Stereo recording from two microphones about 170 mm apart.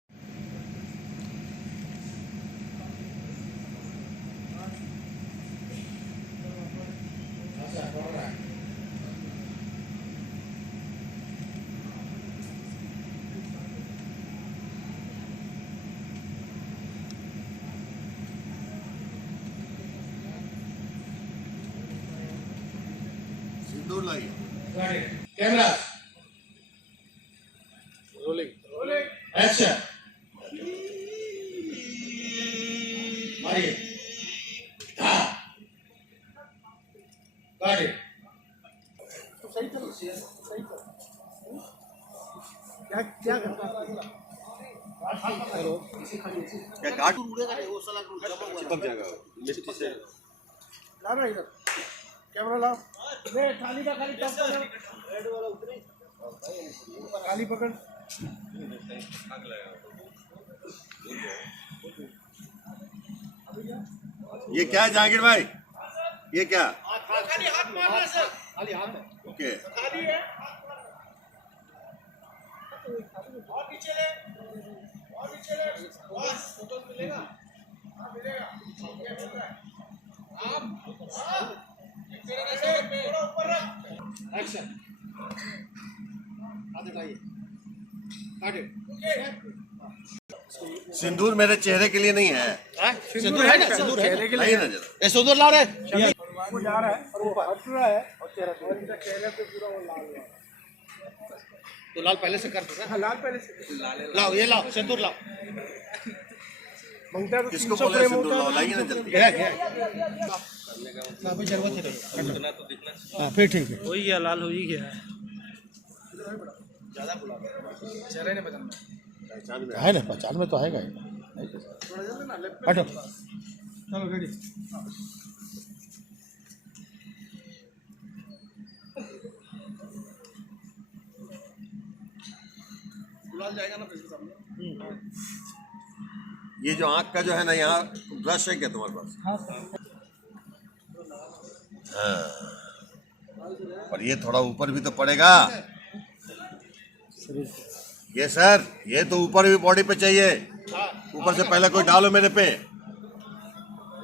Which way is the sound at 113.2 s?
70° right (ahead or behind).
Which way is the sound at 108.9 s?
90° right.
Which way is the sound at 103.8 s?
60° right (ahead or behind).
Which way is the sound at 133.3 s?
30° right (ahead or behind).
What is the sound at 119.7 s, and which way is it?
A man's voice, 55° right (ahead or behind).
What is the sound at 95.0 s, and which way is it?
A man's voice, 35° right (ahead or behind).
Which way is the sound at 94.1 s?
20° right (ahead or behind).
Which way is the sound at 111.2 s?
90° right.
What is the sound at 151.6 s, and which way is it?
A man's voice, 20° right (ahead or behind).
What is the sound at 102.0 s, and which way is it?
A man's voice, 20° right (ahead or behind).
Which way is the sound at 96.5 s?
10° right (ahead or behind).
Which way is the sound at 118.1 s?
90° right.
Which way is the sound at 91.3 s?
Centre (ahead or behind).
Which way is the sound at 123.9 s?
30° right (ahead or behind).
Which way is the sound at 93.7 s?
35° right (ahead or behind).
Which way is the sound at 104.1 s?
40° right (ahead or behind).